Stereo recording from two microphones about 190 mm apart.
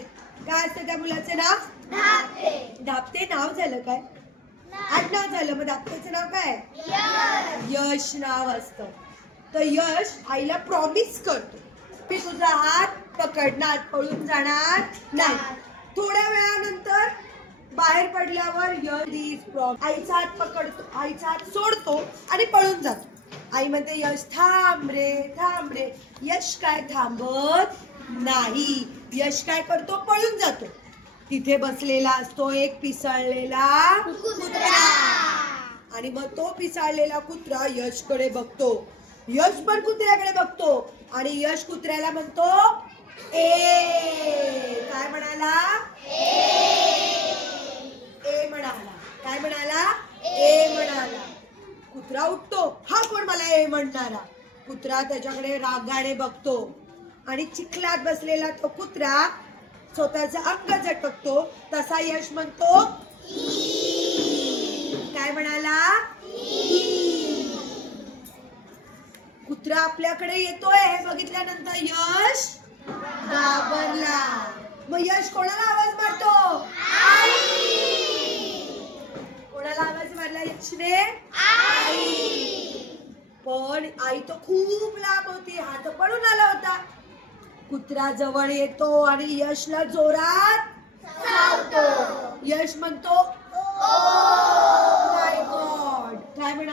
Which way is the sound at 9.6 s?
10° right (ahead or behind).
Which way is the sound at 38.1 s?
15° right (ahead or behind).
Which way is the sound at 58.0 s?
15° right (ahead or behind).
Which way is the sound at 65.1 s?
15° right (ahead or behind).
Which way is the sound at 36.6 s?
15° right (ahead or behind).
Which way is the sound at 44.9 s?
15° right (ahead or behind).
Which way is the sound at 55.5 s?
15° right (ahead or behind).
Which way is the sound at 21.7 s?
20° right (ahead or behind).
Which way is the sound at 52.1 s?
15° right (ahead or behind).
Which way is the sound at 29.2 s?
15° right (ahead or behind).